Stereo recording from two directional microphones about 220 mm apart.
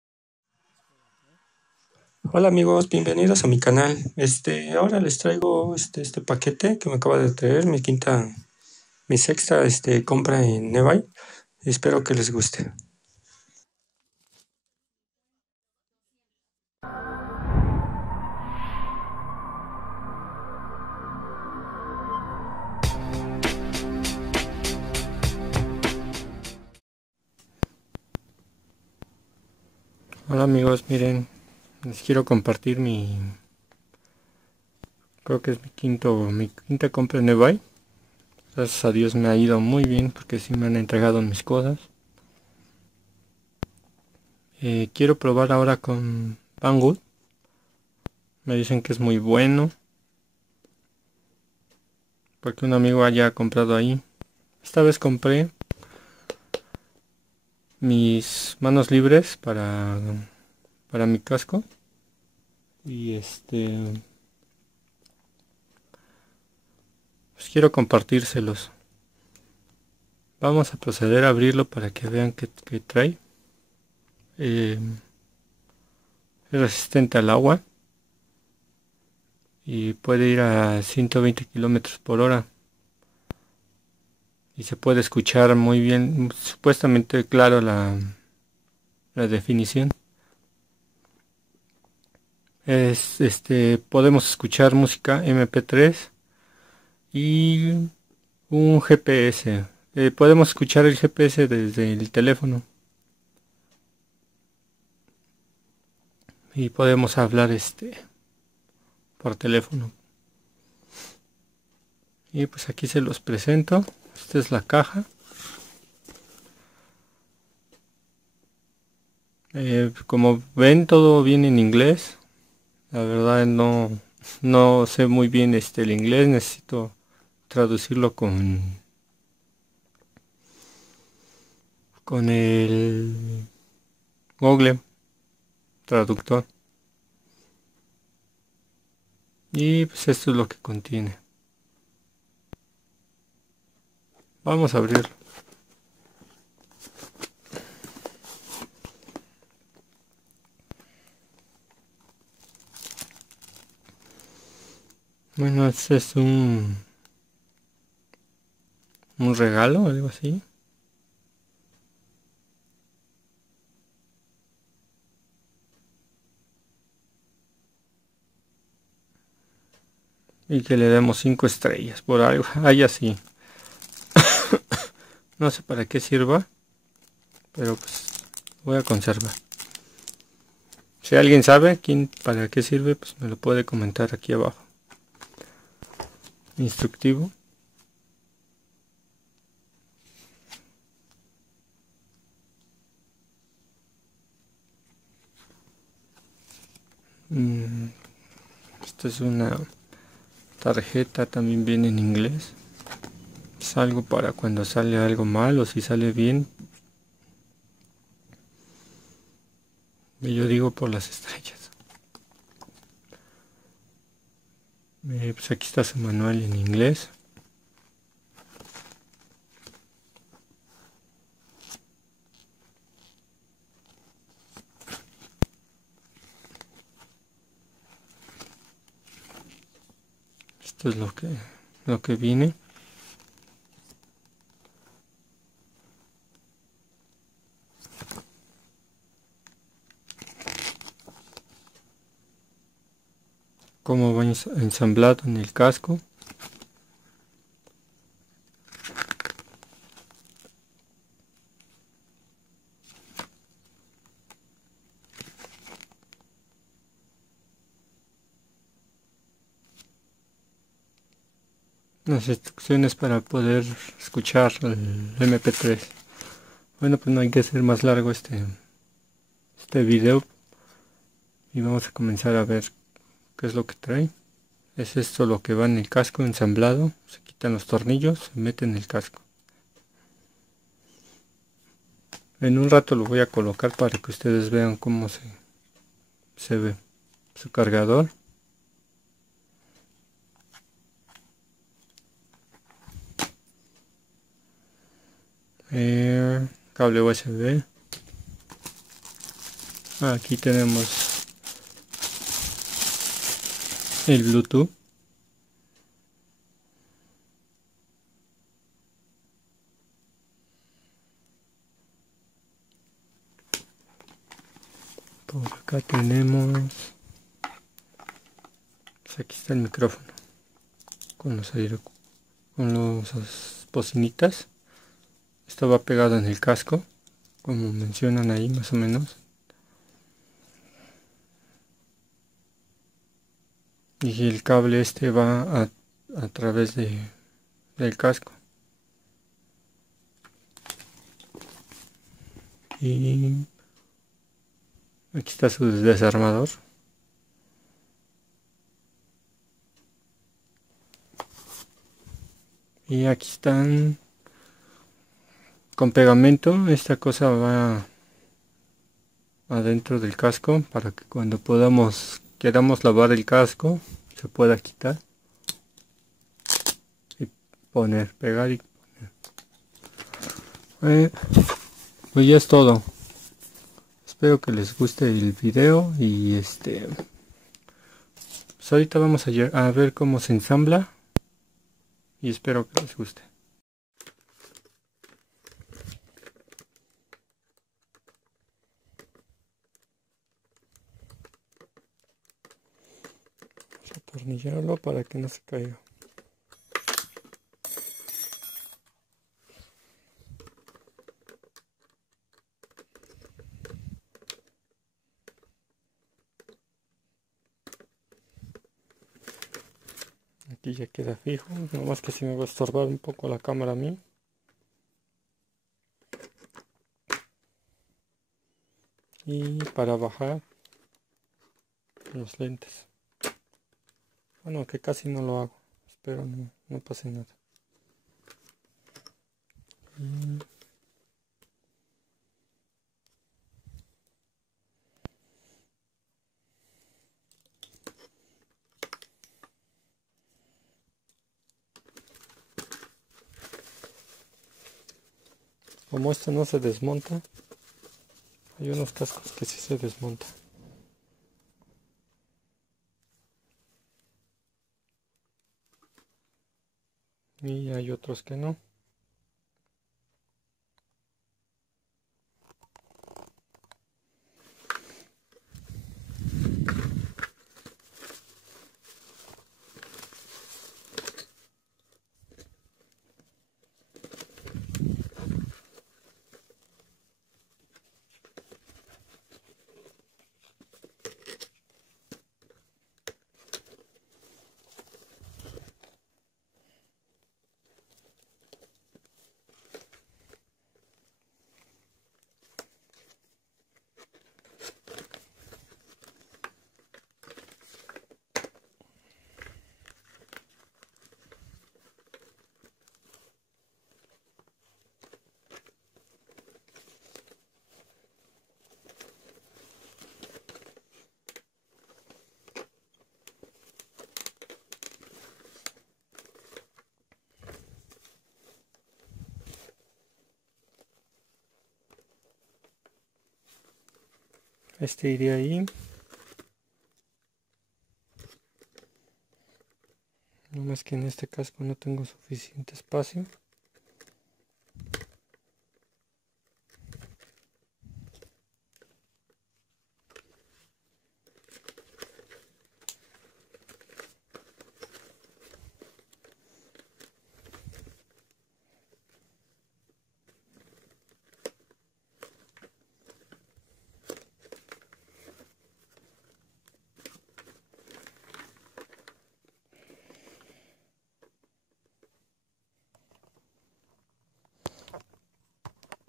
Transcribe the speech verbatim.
Hola amigos, bienvenidos a mi canal. Este, ahora les traigo este, este paquete que me acaba de traer, mi quinta, mi sexta este, compra en eBay. Espero que les guste. Hola amigos, miren, les quiero compartir mi, creo que es mi quinto, mi quinta compra en eBay. Gracias a Dios me ha ido muy bien porque sí me han entregado mis cosas. Eh, quiero probar ahora con Banggood. Me dicen que es muy bueno, porque un amigo haya comprado ahí. Esta vez compré mis manos libres para para mi casco y este pues quiero compartírselos. Vamos a proceder a abrirlo para que vean que, que trae. Eh, es resistente al agua y puede ir a ciento veinte kilómetros por hora. Y se puede escuchar muy bien, supuestamente claro la, la definición. Es, este, podemos escuchar música eme pe tres y un ge pe ese. Eh, podemos escuchar el ge pe ese desde el teléfono. Y podemos hablar este por teléfono. Y pues aquí se los presento. Esta es la caja. Eh, como ven, todo viene en inglés. La verdad no, no sé muy bien este el inglés. Necesito traducirlo con con el Google Traductor. Y pues esto es lo que contiene. Vamos a abrirlo. Bueno, este es un un regalo, algo así. Y que le demos cinco estrellas por algo, hay así. No sé para qué sirva, pero pues voy a conservar. Si alguien sabe quién para qué sirve, pues me lo puede comentar aquí abajo. Instructivo. Mm, esta es una tarjeta, también viene en inglés. Es algo para cuando sale algo mal o si sale bien. Y yo digo por las estrellas. Eh, pues aquí está su manual en inglés. Esto es lo que, lo que viene. Cómo va ensamblado en el casco. Las instrucciones para poder escuchar el eme pe tres. Bueno, pues no hay que hacer más largo este este video y vamos a comenzar a ver qué es lo que trae. Es esto lo que va en el casco ensamblado. Se quitan los tornillos, se mete en el casco. En un rato lo voy a colocar para que ustedes vean cómo se, se ve su cargador. Eh, cable U S B. Aquí tenemos el Bluetooth. Por acá tenemos, pues aquí está el micrófono con los aire, con las bocinitas. Esto va pegado en el casco, como mencionan ahí más o menos. Y el cable este va a, a través de, del casco. Y aquí está su desarmador. Y aquí están con pegamento. Esta cosa va adentro del casco para que cuando podamos queramos lavar el casco se pueda quitar y poner, pegar y poner. Eh, pues ya es todo. Espero que les guste el video y este pues ahorita vamos a, a ver cómo se ensambla y espero que les guste. Vamos a atornillarlo para que no se caiga. Aquí ya queda fijo, nomás que si me va a estorbar un poco la cámara a mí. Y para bajar los lentes, bueno, que casi no lo hago, espero no, no pase nada. Y como esto no se desmonta, hay unos cascos que sí se desmontan. Y hay otros que no. Este iría ahí. No más que en este casco no tengo suficiente espacio.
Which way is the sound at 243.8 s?
Centre (ahead or behind).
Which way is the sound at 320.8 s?
5° left (ahead or behind).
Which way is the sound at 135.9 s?
Centre (ahead or behind).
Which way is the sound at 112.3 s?
Centre (ahead or behind).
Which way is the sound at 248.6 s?
10° left (ahead or behind).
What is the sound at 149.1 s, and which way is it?
Walk, 15° left (ahead or behind).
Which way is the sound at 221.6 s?
20° left (ahead or behind).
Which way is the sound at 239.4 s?
10° left (ahead or behind).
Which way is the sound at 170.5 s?
Centre (ahead or behind).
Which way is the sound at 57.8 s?
Centre (ahead or behind).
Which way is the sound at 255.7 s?
15° left (ahead or behind).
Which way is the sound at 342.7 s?
Centre (ahead or behind).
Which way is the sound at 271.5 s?
10° left (ahead or behind).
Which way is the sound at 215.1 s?
5° left (ahead or behind).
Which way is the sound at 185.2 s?
10° left (ahead or behind).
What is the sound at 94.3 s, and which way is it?
Speech, 5° right (ahead or behind).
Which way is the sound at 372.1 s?
25° left (ahead or behind).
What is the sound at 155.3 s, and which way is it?
Speech, centre (ahead or behind).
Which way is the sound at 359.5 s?
5° left (ahead or behind).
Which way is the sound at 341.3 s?
5° left (ahead or behind).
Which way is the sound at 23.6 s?
Centre (ahead or behind).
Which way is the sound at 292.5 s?
5° left (ahead or behind).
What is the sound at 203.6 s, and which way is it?
Speech, centre (ahead or behind).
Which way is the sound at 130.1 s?
Centre (ahead or behind).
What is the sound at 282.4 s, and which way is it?
Speech, 5° left (ahead or behind).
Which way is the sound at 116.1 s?
Centre (ahead or behind).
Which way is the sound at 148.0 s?
25° left (ahead or behind).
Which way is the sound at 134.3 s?
Centre (ahead or behind).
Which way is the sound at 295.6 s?
Centre (ahead or behind).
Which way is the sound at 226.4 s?
15° left (ahead or behind).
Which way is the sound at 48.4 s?
5° left (ahead or behind).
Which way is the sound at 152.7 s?
Centre (ahead or behind).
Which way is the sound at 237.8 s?
10° left (ahead or behind).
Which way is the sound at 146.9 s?
Centre (ahead or behind).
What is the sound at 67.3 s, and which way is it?
Speech, centre (ahead or behind).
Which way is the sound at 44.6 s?
Centre (ahead or behind).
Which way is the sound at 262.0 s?
Centre (ahead or behind).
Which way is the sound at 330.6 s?
5° left (ahead or behind).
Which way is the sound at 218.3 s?
10° left (ahead or behind).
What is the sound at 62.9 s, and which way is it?
Speech, 20° left (ahead or behind).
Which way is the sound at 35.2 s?
5° left (ahead or behind).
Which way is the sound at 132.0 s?
Centre (ahead or behind).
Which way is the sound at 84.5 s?
Centre (ahead or behind).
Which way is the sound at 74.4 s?
Centre (ahead or behind).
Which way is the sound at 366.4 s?
10° left (ahead or behind).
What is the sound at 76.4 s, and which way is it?
Speech, centre (ahead or behind).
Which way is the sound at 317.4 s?
5° left (ahead or behind).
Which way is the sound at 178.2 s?
10° left (ahead or behind).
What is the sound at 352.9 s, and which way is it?
Speech, centre (ahead or behind).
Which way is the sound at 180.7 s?
Centre (ahead or behind).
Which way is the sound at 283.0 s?
5° left (ahead or behind).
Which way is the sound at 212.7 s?
5° left (ahead or behind).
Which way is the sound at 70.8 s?
Centre (ahead or behind).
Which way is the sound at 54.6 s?
Centre (ahead or behind).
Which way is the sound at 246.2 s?
15° left (ahead or behind).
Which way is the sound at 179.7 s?
Centre (ahead or behind).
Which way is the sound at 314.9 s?
5° left (ahead or behind).